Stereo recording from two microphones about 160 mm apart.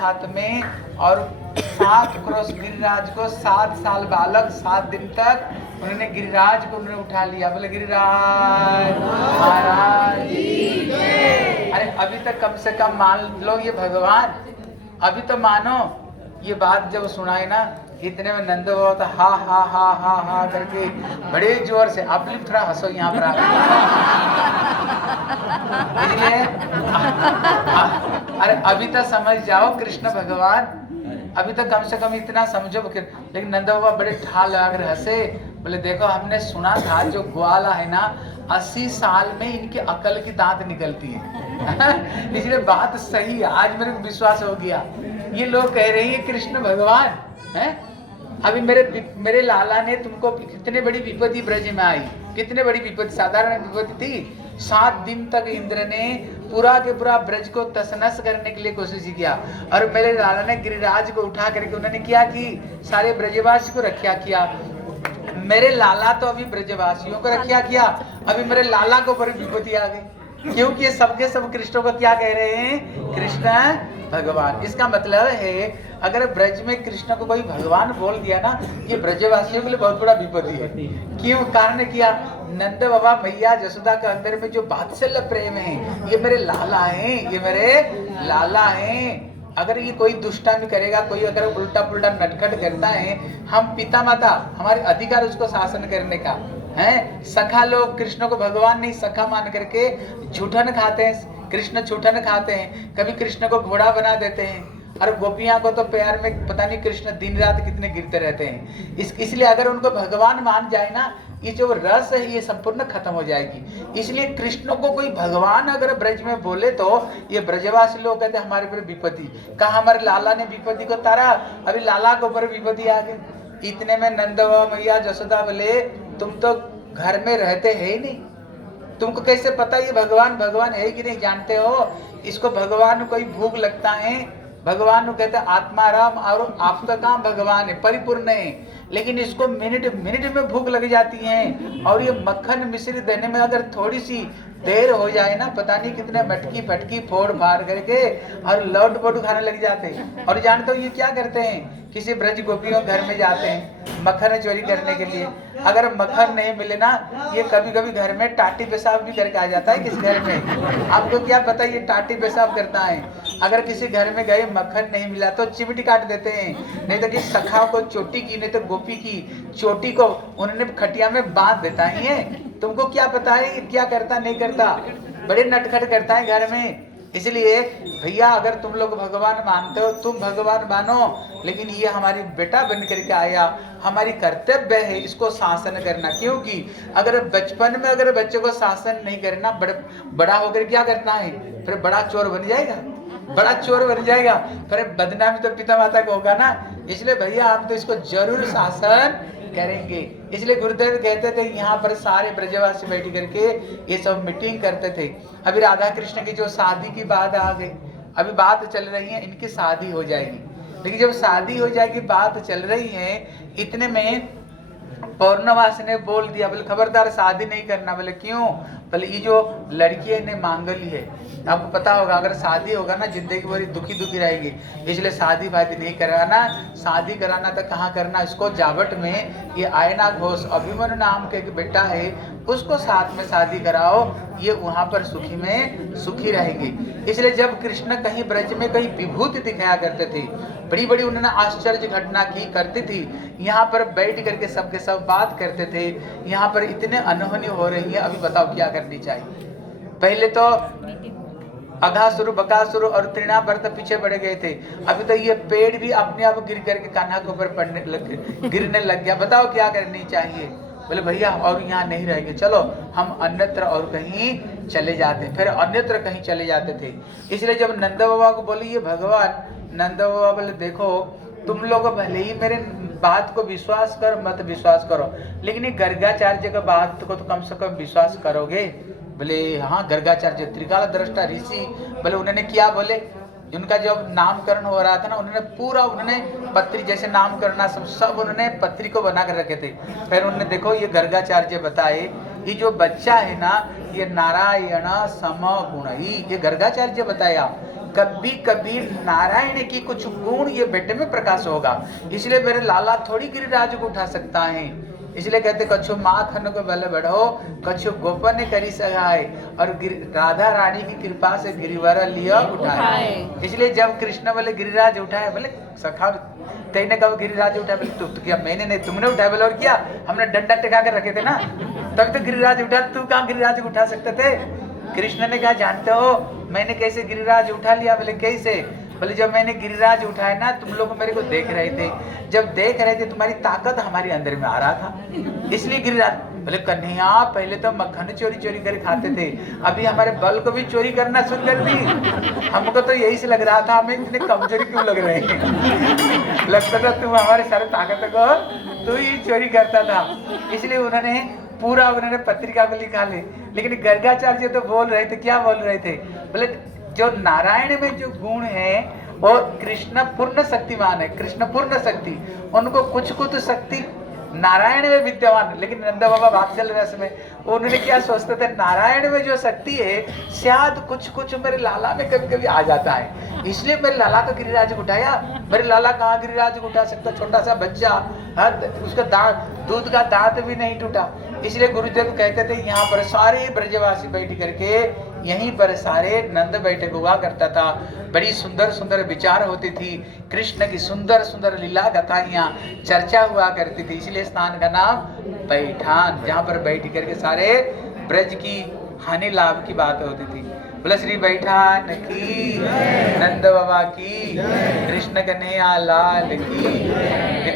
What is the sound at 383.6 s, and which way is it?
Speech, 25° left (ahead or behind).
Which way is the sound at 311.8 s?
20° left (ahead or behind).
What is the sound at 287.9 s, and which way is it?
A man's voice, 20° left (ahead or behind).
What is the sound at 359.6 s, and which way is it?
A woman's voice, 15° left (ahead or behind).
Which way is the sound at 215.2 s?
15° left (ahead or behind).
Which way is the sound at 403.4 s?
30° left (ahead or behind).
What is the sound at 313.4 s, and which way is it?
A man's voice, 20° left (ahead or behind).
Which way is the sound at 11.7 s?
25° left (ahead or behind).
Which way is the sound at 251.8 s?
20° left (ahead or behind).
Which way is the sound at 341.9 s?
45° right (ahead or behind).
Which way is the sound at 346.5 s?
15° left (ahead or behind).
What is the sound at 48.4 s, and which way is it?
A woman's voice, 30° left (ahead or behind).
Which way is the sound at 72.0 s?
20° left (ahead or behind).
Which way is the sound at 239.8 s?
20° left (ahead or behind).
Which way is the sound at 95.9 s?
25° left (ahead or behind).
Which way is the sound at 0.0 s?
25° left (ahead or behind).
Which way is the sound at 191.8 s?
25° left (ahead or behind).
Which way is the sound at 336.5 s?
15° left (ahead or behind).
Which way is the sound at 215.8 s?
15° left (ahead or behind).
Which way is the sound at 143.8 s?
25° left (ahead or behind).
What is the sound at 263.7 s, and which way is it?
A man's voice, 20° left (ahead or behind).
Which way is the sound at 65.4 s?
25° left (ahead or behind).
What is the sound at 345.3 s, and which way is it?
Chatter, 40° right (ahead or behind).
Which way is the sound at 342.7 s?
20° left (ahead or behind).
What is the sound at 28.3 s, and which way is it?
A woman's voice, 30° left (ahead or behind).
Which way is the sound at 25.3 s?
5° right (ahead or behind).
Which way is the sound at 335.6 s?
15° left (ahead or behind).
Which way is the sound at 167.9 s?
25° left (ahead or behind).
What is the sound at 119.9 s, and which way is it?
Speech, 25° left (ahead or behind).